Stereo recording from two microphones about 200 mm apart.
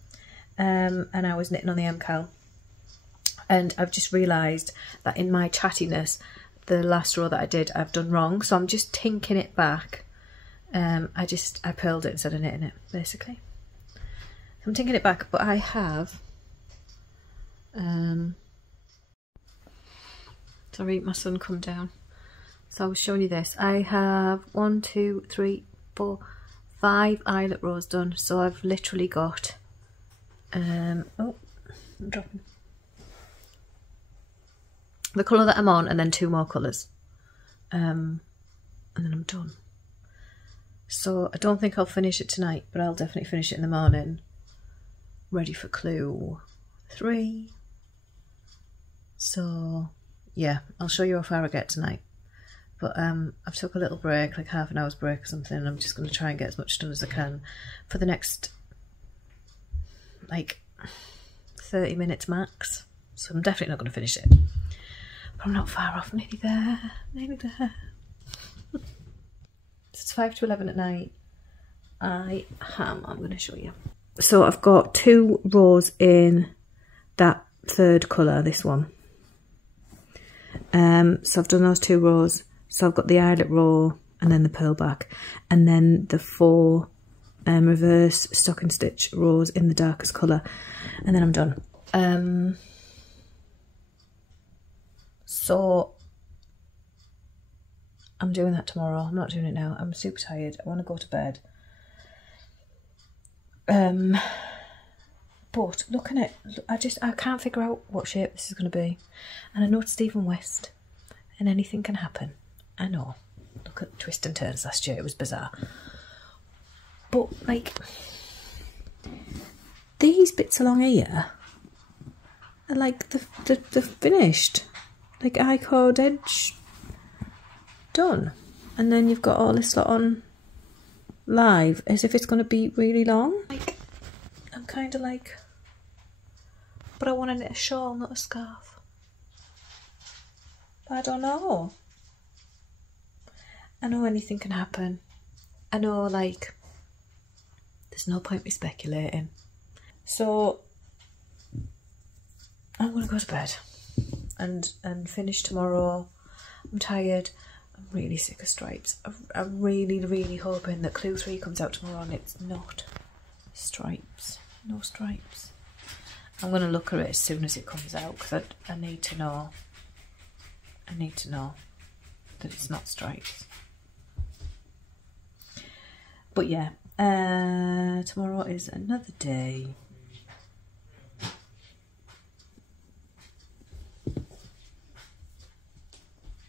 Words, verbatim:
um, and I was knitting on the M-curl. And I've just realised that in my chattiness, the last row that I did, I've done wrong. So I'm just tinking it back. Um, I just, I purled it instead of knitting it, basically. I'm tinking it back, but I have, um, sorry, my son come down. So I was showing you this. I have one, two, three, four, five eyelet rows done. So I've literally got, um, oh, I'm dropping. The colour that I'm on, and then two more colours, um, and then I'm done. So I don't think I'll finish it tonight, but I'll definitely finish it in the morning, ready for clue three. So yeah, I'll show you how far I get tonight. But um, I've took a little break, like half an hour's break or something, and I'm just going to try and get as much done as I can for the next like thirty minutes max. So I'm definitely not going to finish it. I'm not far off, nearly there, nearly there. So it's five to eleven at night. I am, I'm going to show you. So I've got two rows in that third colour, this one. Um, so I've done those two rows. So I've got the eyelet row and then the purl back. And then the four um, reverse stocking stitch rows in the darkest colour. And then I'm done. Um... So I'm doing that tomorrow. I'm not doing it now. I'm super tired. I want to go to bed. Um, but looking at, I just, I can't figure out what shape this is going to be. And I know it's Stephen West and anything can happen. I know. Look at twists and turns last year. It was bizarre. But like, these bits along here are like the, the, the finished. Like I-cord edge done, and then you've got all this lot on live as if it's going to be really long. Like I'm kind of like, but I want to knit a shawl, not a scarf. But I don't know. I know anything can happen. I know like there's no point me speculating. So I'm going to go to bed. And, and finish tomorrow. I'm tired. I'm really sick of stripes. I'm really, really hoping that clue three comes out tomorrow and it's not stripes. No stripes. I'm going to look at it as soon as it comes out because I, I need to know. I need to know that it's not stripes. But yeah, uh, tomorrow is another day.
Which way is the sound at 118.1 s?
25° left (ahead or behind).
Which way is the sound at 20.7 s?
Centre (ahead or behind).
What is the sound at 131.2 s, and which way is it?
Speech, 20° left (ahead or behind).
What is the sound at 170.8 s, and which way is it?
Speech, 5° left (ahead or behind).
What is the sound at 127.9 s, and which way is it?
Speech, 20° left (ahead or behind).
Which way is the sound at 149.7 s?
5° left (ahead or behind).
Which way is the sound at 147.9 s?
5° left (ahead or behind).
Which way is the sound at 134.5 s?
Centre (ahead or behind).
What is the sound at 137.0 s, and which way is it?
Speech, centre (ahead or behind).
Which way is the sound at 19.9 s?
5° left (ahead or behind).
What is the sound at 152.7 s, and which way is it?
Speech, 10° left (ahead or behind).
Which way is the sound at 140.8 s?
10° left (ahead or behind).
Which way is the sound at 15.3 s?
15° right (ahead or behind).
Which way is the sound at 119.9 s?
20° left (ahead or behind).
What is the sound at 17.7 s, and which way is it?
Speech, 25° right (ahead or behind).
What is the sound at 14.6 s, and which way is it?
Speech, 15° left (ahead or behind).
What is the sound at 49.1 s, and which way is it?
Speech, 5° left (ahead or behind).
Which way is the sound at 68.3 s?
10° left (ahead or behind).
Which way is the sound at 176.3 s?
10° left (ahead or behind).